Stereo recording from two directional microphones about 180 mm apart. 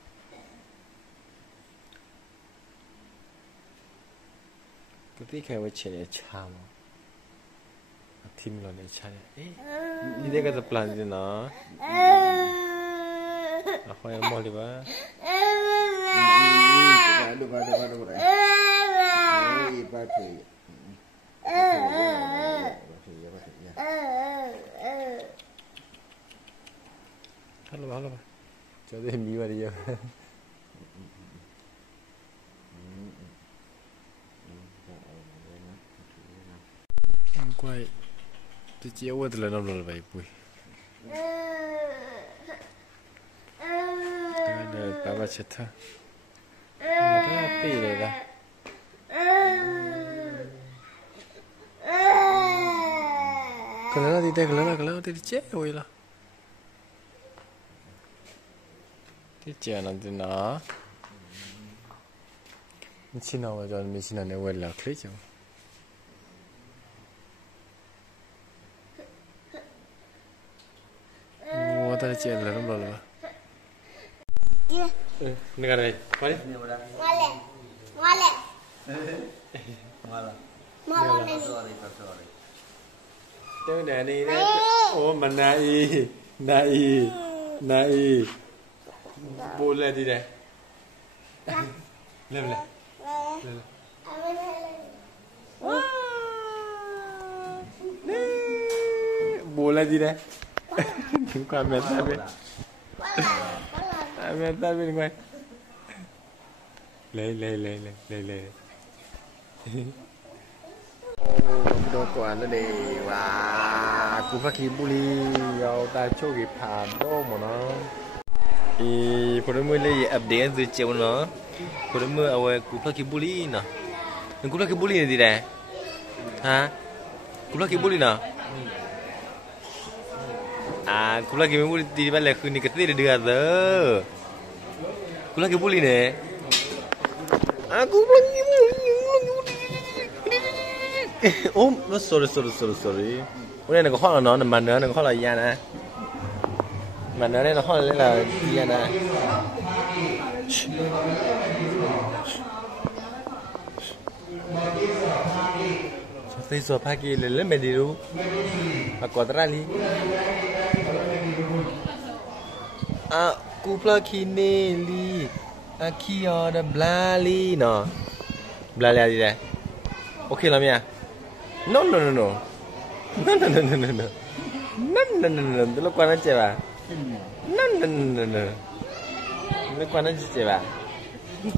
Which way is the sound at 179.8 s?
10° left (ahead or behind).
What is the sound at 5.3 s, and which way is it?
Speech, 5° right (ahead or behind).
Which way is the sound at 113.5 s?
10° right (ahead or behind).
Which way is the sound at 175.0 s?
10° left (ahead or behind).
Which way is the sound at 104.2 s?
Centre (ahead or behind).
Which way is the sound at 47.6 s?
10° right (ahead or behind).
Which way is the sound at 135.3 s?
Centre (ahead or behind).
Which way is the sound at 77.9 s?
30° right (ahead or behind).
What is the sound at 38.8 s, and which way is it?
Speech, 5° right (ahead or behind).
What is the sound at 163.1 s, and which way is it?
Speech, 5° left (ahead or behind).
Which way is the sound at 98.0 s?
5° right (ahead or behind).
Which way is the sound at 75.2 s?
40° right (ahead or behind).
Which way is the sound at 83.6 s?
50° right (ahead or behind).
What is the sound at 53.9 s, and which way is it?
Speech, 20° right (ahead or behind).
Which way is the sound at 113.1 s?
10° right (ahead or behind).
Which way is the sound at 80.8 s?
45° right (ahead or behind).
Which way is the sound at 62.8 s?
15° right (ahead or behind).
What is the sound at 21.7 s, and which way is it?
Baby cry, 40° right (ahead or behind).